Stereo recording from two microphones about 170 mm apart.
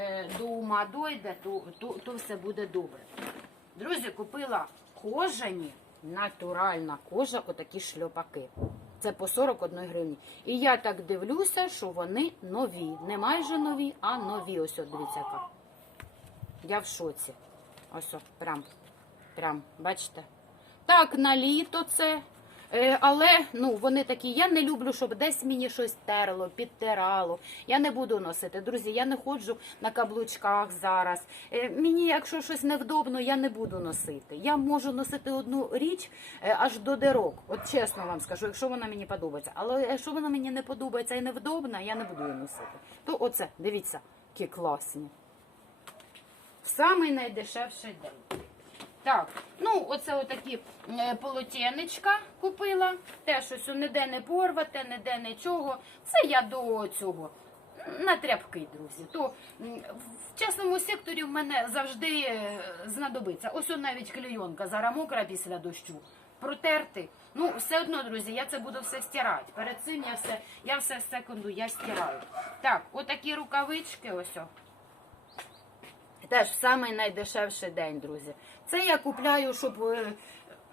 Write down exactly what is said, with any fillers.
до ума дойде, то, то, то все буде добре. Друзі, купила кожані, натуральна кожа, отакі шльопаки. Це по сорок одна гривня. І я так дивлюся, що вони нові. Не майже нові, а нові. Ось, от, дивіться, яка. Я в шоці. Ось, от, прям, прям, бачите? Так, на літо це. Але, ну, вони такі, я не люблю, щоб десь мені щось терло, підтирало. Я не буду носити. Друзі, я не ходжу на каблучках зараз. Мені, якщо щось невдобно, я не буду носити. Я можу носити одну річ аж до дирок. От чесно вам скажу, якщо вона мені подобається. Але якщо вона мені не подобається і невдобна, я не буду її носити. То оце, дивіться, які класні. Самий найдешевший день. Так, ну, оце отакі полотенечка купила. Те, щось ніде не порвати, ніде нічого. Це я до цього, на тряпки, друзі. То в частному секторі в мене завжди знадобиться. Ось навіть клейонка, зараз мокра після дощу. Протерти. Ну, все одно, друзі, я це буду все стирати. Перед цим я все, я все в секунду, я стираю. Так, отакі рукавички, ось о. Теж самий найдешевший день, друзі. Це я купляю, щоб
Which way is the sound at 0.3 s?
20° left (ahead or behind).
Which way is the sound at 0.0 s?
30° left (ahead or behind).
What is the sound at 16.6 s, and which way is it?
A woman's voice, 20° left (ahead or behind).